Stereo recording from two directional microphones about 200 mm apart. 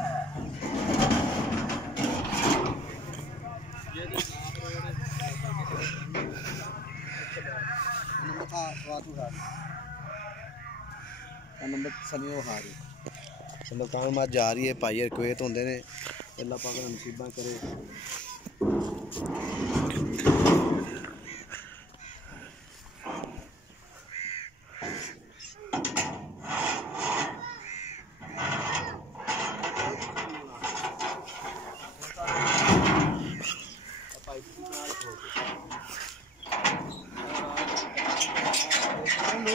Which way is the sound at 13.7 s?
60° left (ahead or behind).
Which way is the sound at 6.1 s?
50° left (ahead or behind).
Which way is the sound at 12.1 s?
35° left (ahead or behind).